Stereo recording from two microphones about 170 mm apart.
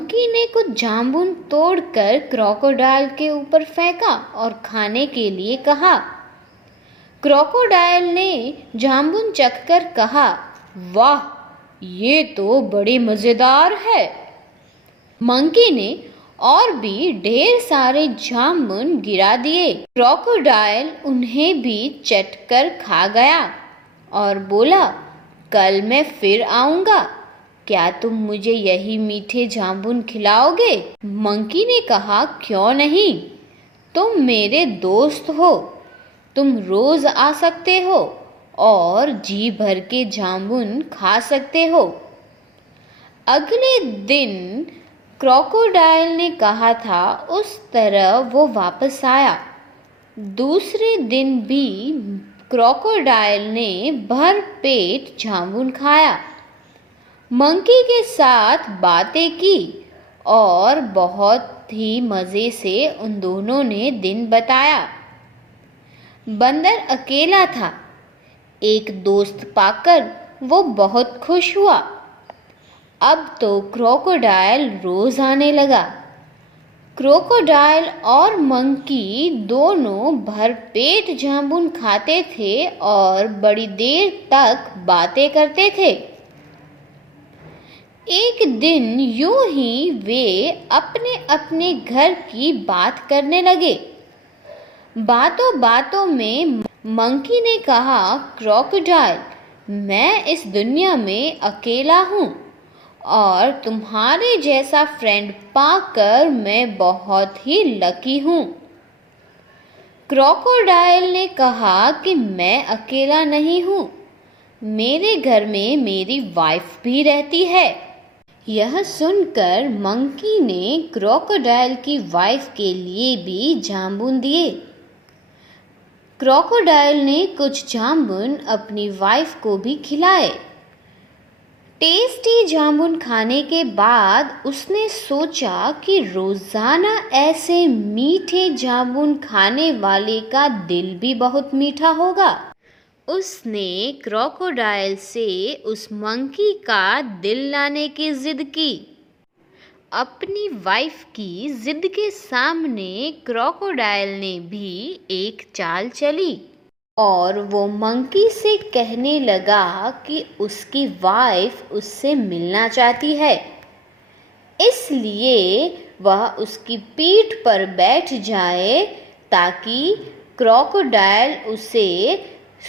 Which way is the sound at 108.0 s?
25° right (ahead or behind).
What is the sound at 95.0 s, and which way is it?
A woman's voice, 30° right (ahead or behind).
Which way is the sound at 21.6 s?
25° right (ahead or behind).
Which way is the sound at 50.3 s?
25° right (ahead or behind).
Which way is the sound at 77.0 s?
25° right (ahead or behind).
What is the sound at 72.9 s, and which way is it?
A woman's voice, 25° right (ahead or behind).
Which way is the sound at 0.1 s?
25° right (ahead or behind).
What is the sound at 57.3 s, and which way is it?
A woman's voice, 25° right (ahead or behind).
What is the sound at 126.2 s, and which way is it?
A woman's voice, 25° right (ahead or behind).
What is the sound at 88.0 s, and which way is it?
A woman's voice, 30° right (ahead or behind).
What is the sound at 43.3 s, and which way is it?
A woman's voice, 25° right (ahead or behind).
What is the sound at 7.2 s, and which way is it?
A woman's voice, 25° right (ahead or behind).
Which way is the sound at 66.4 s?
30° right (ahead or behind).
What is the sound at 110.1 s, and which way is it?
A woman's voice, 25° right (ahead or behind).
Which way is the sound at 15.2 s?
25° right (ahead or behind).